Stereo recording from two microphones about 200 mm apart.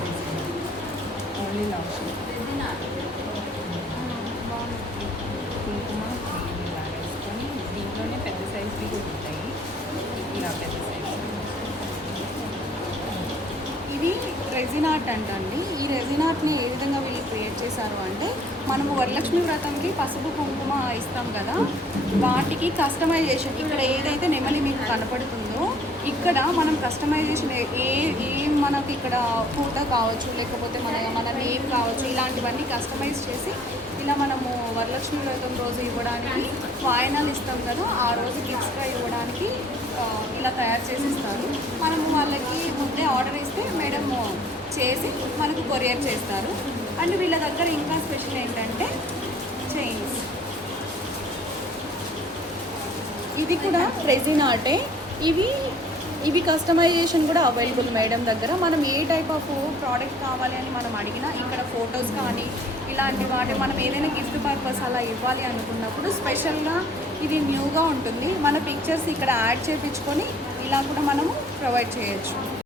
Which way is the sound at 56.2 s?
20° right (ahead or behind).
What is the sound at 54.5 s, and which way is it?
A woman's voice, 20° right (ahead or behind).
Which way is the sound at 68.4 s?
10° right (ahead or behind).